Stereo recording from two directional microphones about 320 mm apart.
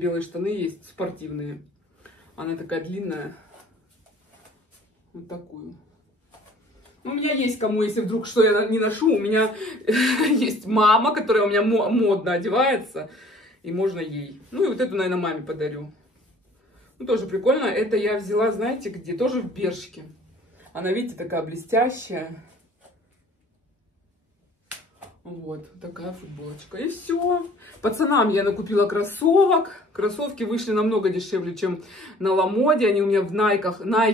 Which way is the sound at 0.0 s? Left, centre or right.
Centre.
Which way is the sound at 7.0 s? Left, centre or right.
Centre.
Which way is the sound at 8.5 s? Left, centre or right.
Centre.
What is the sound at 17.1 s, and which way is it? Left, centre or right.
A woman's voice, centre.